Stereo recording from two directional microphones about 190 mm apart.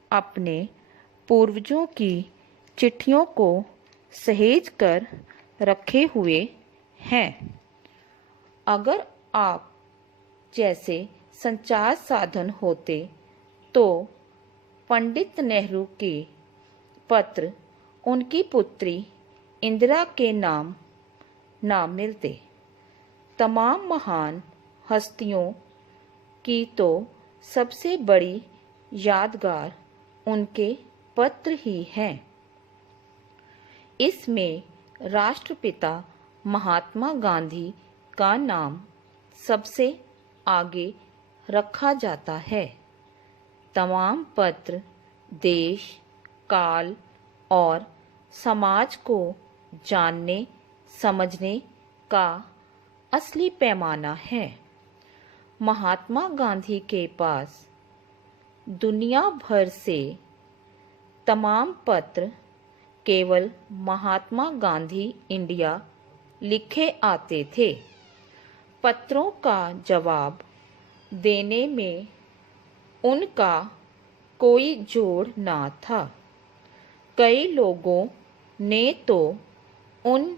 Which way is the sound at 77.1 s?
30° right (ahead or behind).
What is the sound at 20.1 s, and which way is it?
A woman's voice, 30° right (ahead or behind).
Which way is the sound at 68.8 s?
30° right (ahead or behind).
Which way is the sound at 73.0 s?
25° right (ahead or behind).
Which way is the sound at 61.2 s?
30° right (ahead or behind).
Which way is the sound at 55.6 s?
30° right (ahead or behind).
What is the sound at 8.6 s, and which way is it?
A woman's voice, 30° right (ahead or behind).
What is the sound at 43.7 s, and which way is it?
A woman's voice, 30° right (ahead or behind).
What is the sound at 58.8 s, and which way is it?
A woman's voice, 30° right (ahead or behind).